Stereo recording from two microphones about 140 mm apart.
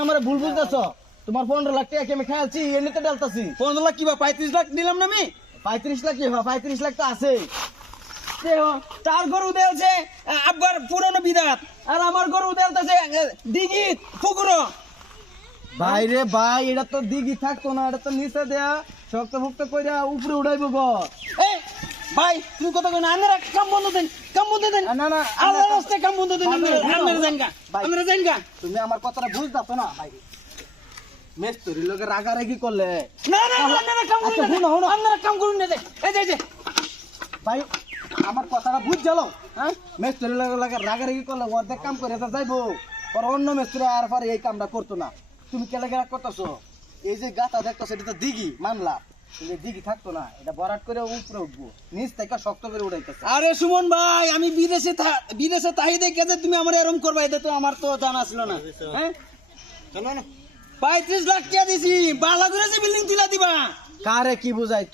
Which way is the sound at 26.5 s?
45° right (ahead or behind).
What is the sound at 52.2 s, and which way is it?
A man's voice, 30° right (ahead or behind).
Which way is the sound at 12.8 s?
45° right (ahead or behind).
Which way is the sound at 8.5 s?
35° right (ahead or behind).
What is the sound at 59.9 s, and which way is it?
A man's voice, 90° right.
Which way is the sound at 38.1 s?
10° right (ahead or behind).